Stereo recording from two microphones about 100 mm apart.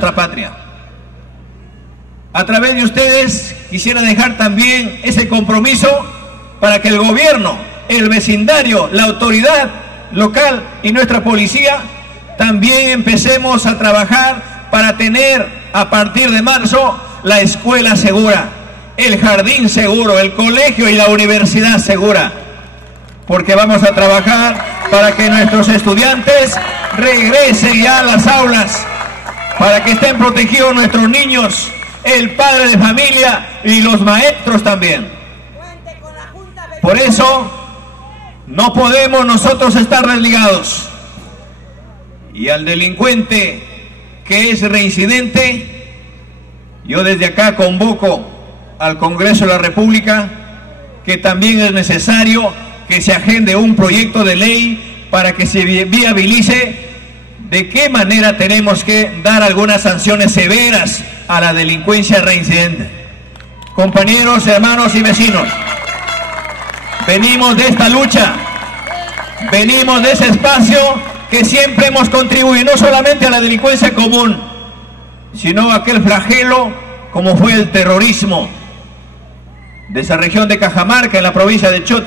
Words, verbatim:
nuestra patria. A través de ustedes quisiera dejar también ese compromiso para que el gobierno, el vecindario, la autoridad local y nuestra policía también empecemos a trabajar para tener a partir de marzo la escuela segura, el jardín seguro, el colegio y la universidad segura, porque vamos a trabajar para que nuestros estudiantes regresen ya a las aulas, para que estén protegidos nuestros niños, el padre de familia y los maestros también. Por eso no podemos nosotros estar desligados, y al delincuente que es reincidente, yo desde acá convoco al Congreso de la República que también es necesario que se agende un proyecto de ley para que se viabilice de qué manera tenemos que dar algunas sanciones severas a la delincuencia reincidente. Compañeros, hermanos y vecinos, venimos de esta lucha, venimos de ese espacio que siempre hemos contribuido no solamente a la delincuencia común, sino a aquel flagelo como fue el terrorismo de esa región de Cajamarca, en la provincia de Chota.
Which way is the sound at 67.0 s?
30° left (ahead or behind).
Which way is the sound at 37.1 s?
30° right (ahead or behind).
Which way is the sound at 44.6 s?
25° left (ahead or behind).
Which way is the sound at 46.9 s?
25° left (ahead or behind).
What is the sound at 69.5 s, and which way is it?
Music, 30° left (ahead or behind).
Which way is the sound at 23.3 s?
20° left (ahead or behind).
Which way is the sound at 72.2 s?
30° left (ahead or behind).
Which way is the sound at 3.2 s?
25° left (ahead or behind).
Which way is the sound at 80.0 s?
25° left (ahead or behind).